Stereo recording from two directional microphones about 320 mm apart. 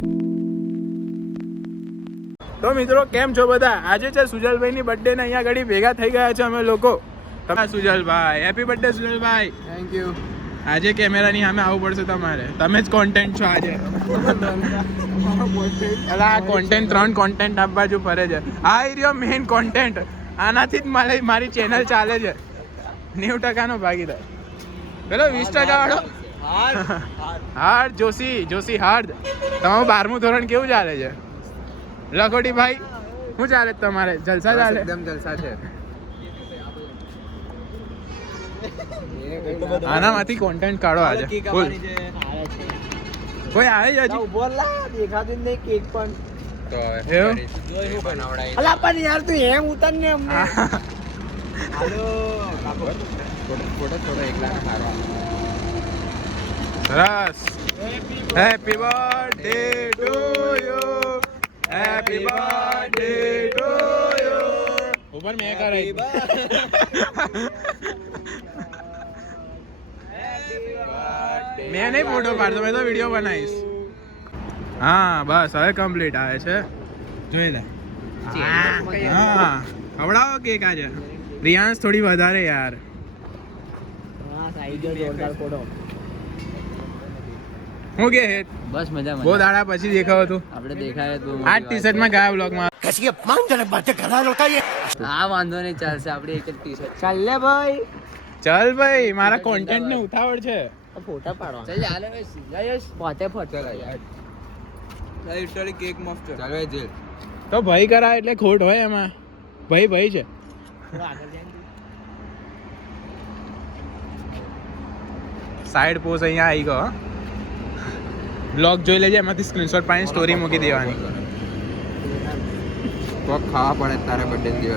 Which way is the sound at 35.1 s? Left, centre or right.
Centre.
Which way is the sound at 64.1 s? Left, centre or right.
Left.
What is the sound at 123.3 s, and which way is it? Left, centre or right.
Speech, centre.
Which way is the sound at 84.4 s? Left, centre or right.
Right.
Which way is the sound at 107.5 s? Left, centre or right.
Left.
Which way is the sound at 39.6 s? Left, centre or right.
Centre.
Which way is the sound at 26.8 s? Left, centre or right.
Centre.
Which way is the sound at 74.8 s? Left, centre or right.
Centre.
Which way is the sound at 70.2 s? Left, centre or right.
Right.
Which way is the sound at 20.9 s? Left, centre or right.
Centre.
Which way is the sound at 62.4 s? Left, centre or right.
Left.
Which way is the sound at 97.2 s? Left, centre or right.
Centre.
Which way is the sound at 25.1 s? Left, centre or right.
Centre.